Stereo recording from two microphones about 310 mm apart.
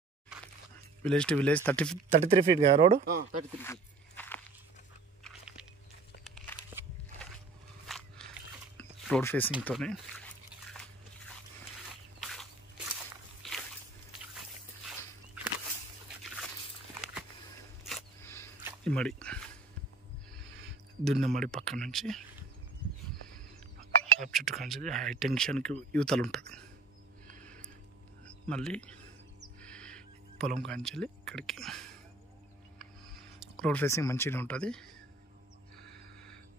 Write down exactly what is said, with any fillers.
Village to village thirty thirty three feet కదా road. Thirty three feet road ఫేసింగ్తోనే. ఇమ్మడి దున్నమడి పక్క నుంచి చుట్టూ కంచి హై టెన్షన్కి యువతలు ఉంటుంది. మళ్ళీ పొలం కాంచెల్లి ఇక్కడికి రోడ్ ఫేసింగ్ మంచిగా ఉంటుంది.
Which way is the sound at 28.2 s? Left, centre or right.
Centre.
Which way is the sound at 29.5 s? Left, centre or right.
Centre.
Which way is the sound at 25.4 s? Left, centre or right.
Centre.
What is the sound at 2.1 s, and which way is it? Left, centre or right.
Speech, centre.